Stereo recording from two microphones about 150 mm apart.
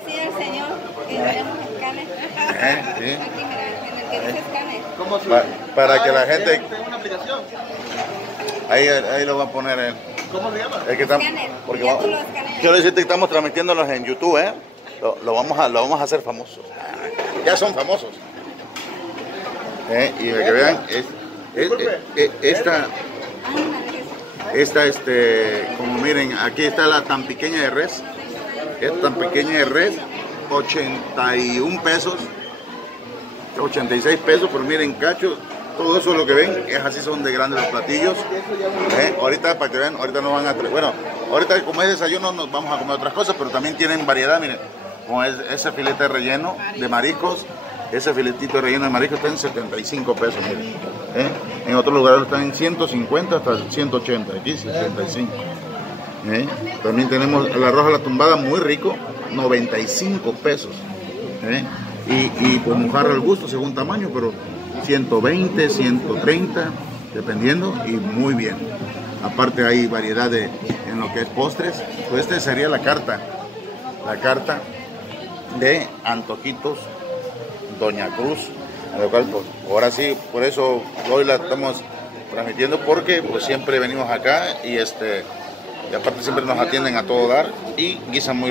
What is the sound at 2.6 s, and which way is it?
Speech, 15° right (ahead or behind).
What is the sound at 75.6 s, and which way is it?
Speech, 15° right (ahead or behind).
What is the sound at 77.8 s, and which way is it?
Speech, 15° right (ahead or behind).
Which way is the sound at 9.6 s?
15° right (ahead or behind).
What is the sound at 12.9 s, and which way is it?
A man's voice, 20° right (ahead or behind).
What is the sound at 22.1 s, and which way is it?
A man's voice, 90° left.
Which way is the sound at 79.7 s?
15° right (ahead or behind).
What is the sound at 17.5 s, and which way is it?
Speech, 30° right (ahead or behind).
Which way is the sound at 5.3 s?
15° right (ahead or behind).